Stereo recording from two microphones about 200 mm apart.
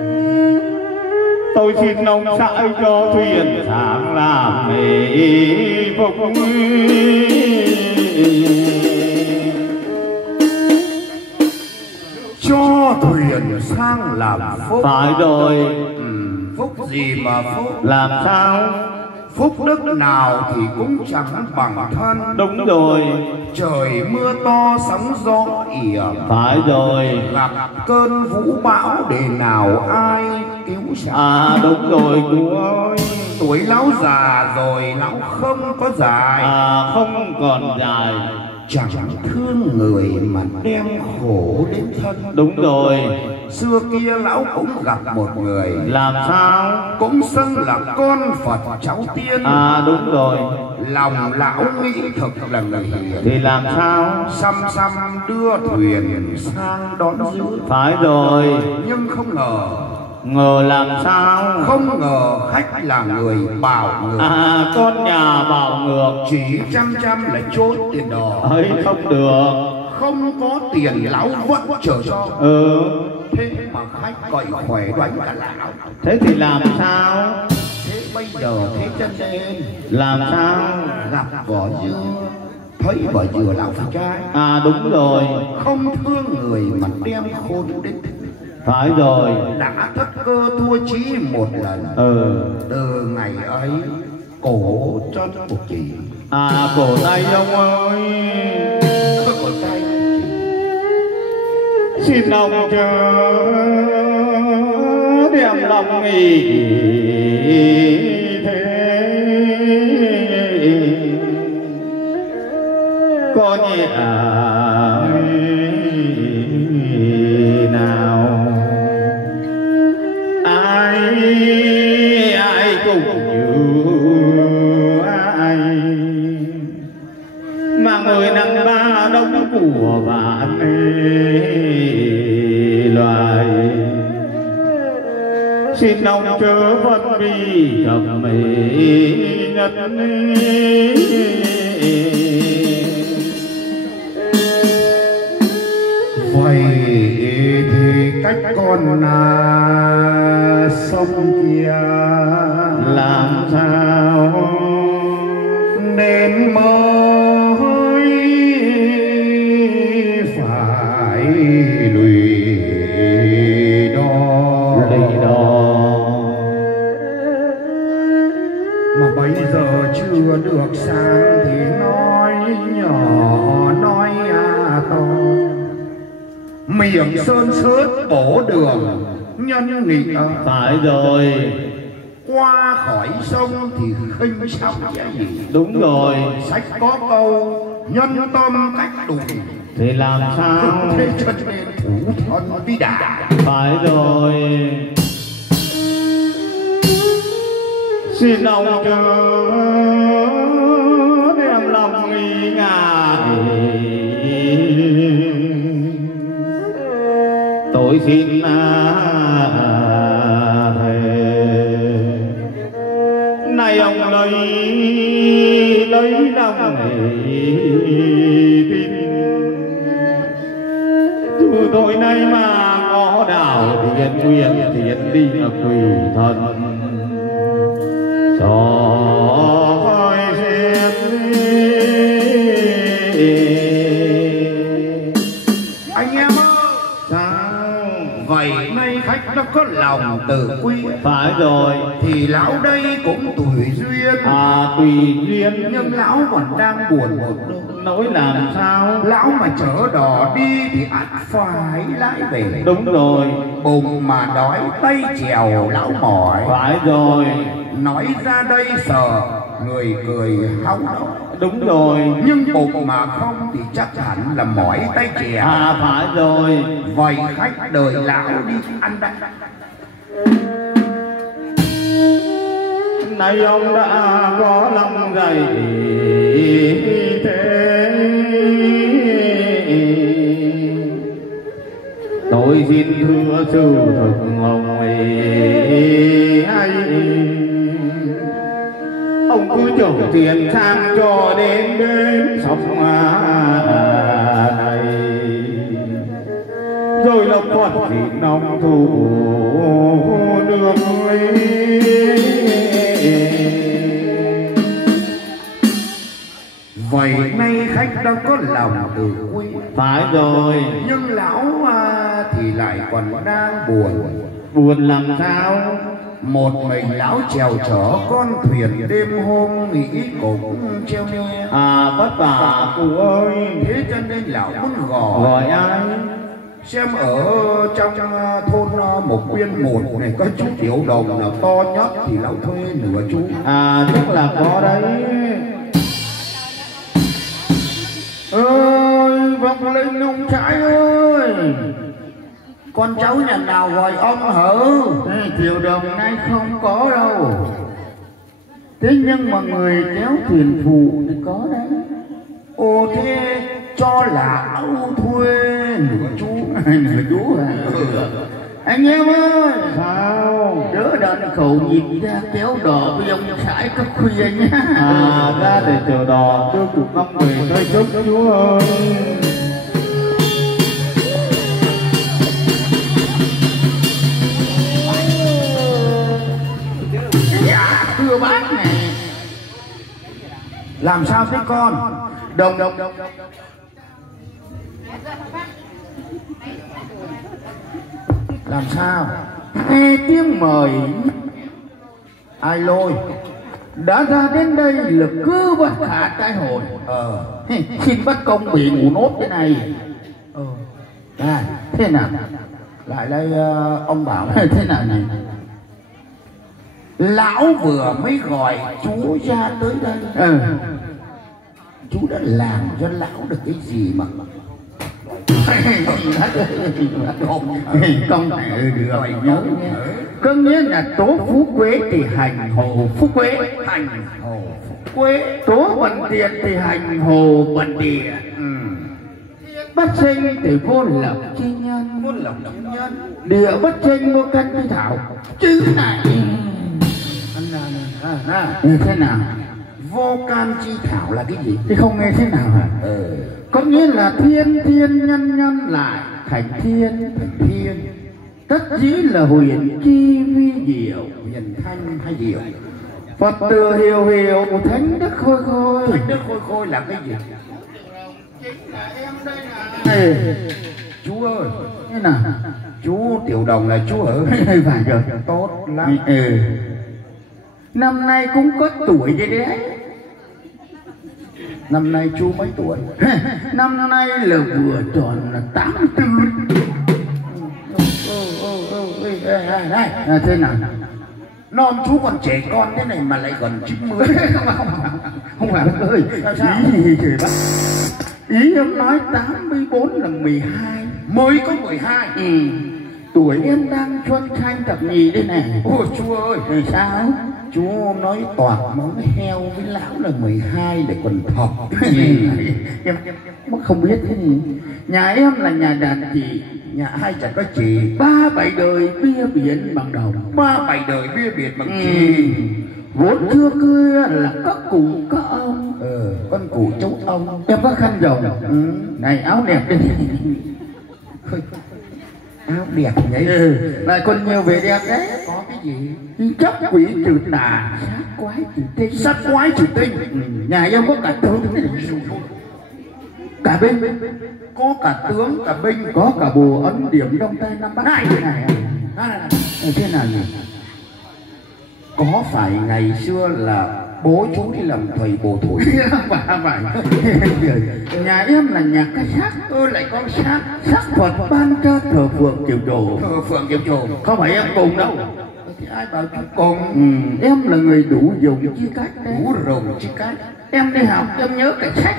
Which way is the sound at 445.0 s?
35° left (ahead or behind).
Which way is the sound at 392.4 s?
30° left (ahead or behind).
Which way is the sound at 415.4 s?
30° left (ahead or behind).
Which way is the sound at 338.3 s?
30° left (ahead or behind).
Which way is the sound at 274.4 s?
40° left (ahead or behind).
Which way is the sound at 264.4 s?
35° left (ahead or behind).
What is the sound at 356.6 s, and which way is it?
Mantra, 35° left (ahead or behind).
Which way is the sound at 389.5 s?
20° left (ahead or behind).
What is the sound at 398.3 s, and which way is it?
Speech, 25° left (ahead or behind).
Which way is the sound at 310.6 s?
40° left (ahead or behind).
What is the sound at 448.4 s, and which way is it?
A man's voice, 35° left (ahead or behind).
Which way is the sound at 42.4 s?
30° left (ahead or behind).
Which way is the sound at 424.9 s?
35° left (ahead or behind).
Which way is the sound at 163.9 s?
40° left (ahead or behind).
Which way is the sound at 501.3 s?
40° left (ahead or behind).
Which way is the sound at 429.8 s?
30° left (ahead or behind).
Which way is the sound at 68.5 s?
35° left (ahead or behind).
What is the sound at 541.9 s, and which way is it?
A man's voice, 35° left (ahead or behind).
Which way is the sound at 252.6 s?
35° left (ahead or behind).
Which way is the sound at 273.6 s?
40° left (ahead or behind).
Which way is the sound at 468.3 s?
35° left (ahead or behind).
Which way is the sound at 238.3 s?
40° left (ahead or behind).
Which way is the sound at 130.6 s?
40° left (ahead or behind).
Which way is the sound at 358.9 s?
35° left (ahead or behind).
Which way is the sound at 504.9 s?
35° left (ahead or behind).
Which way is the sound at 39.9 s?
30° left (ahead or behind).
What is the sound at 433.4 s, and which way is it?
A man's voice, 30° left (ahead or behind).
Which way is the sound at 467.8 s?
35° left (ahead or behind).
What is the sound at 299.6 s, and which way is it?
Music, 35° left (ahead or behind).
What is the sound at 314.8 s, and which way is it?
Mantra, 40° left (ahead or behind).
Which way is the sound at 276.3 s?
25° left (ahead or behind).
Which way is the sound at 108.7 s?
35° left (ahead or behind).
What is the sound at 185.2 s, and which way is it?
Speech, 40° left (ahead or behind).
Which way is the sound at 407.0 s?
25° left (ahead or behind).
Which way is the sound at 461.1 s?
35° left (ahead or behind).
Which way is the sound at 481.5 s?
40° left (ahead or behind).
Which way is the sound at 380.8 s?
25° left (ahead or behind).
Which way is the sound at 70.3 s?
35° left (ahead or behind).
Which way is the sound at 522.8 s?
40° left (ahead or behind).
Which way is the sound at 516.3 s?
40° left (ahead or behind).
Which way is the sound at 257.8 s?
35° left (ahead or behind).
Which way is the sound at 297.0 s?
35° left (ahead or behind).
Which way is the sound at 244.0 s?
45° left (ahead or behind).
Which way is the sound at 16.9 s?
25° left (ahead or behind).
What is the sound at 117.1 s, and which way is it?
Mantra, 40° left (ahead or behind).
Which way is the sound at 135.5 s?
35° left (ahead or behind).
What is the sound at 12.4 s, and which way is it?
A man's voice, 25° left (ahead or behind).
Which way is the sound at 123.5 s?
40° left (ahead or behind).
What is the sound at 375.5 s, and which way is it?
Music, 35° left (ahead or behind).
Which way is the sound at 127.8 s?
40° left (ahead or behind).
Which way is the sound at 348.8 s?
30° left (ahead or behind).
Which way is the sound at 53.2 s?
30° left (ahead or behind).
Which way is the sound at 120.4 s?
45° left (ahead or behind).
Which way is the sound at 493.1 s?
40° left (ahead or behind).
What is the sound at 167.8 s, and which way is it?
Music, 40° left (ahead or behind).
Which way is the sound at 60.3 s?
30° left (ahead or behind).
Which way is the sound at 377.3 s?
20° left (ahead or behind).